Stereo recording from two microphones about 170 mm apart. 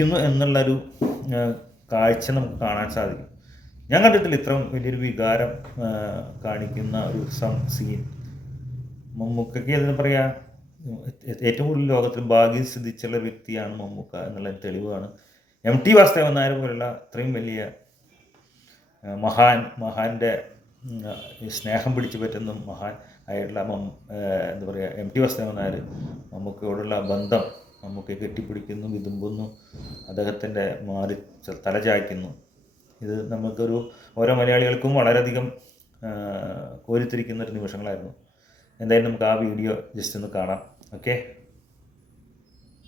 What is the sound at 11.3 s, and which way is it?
A man's voice, 20° left (ahead or behind).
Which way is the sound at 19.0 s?
15° left (ahead or behind).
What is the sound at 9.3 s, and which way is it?
A man's voice, 20° left (ahead or behind).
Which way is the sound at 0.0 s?
20° left (ahead or behind).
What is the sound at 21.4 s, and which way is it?
Speech, 20° left (ahead or behind).